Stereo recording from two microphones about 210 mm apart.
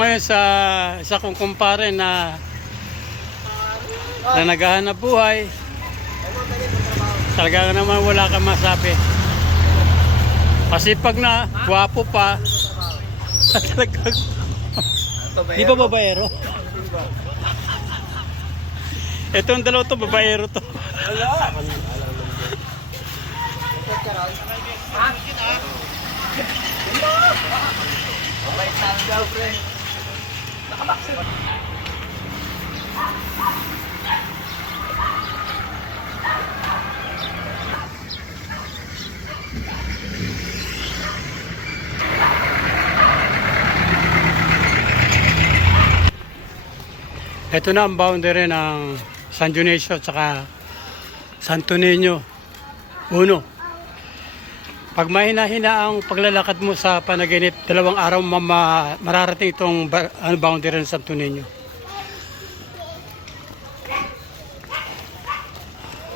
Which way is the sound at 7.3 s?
5° right (ahead or behind).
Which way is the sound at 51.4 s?
10° right (ahead or behind).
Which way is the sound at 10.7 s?
10° right (ahead or behind).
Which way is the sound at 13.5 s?
10° right (ahead or behind).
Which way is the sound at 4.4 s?
5° right (ahead or behind).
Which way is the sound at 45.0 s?
45° right (ahead or behind).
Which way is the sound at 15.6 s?
35° right (ahead or behind).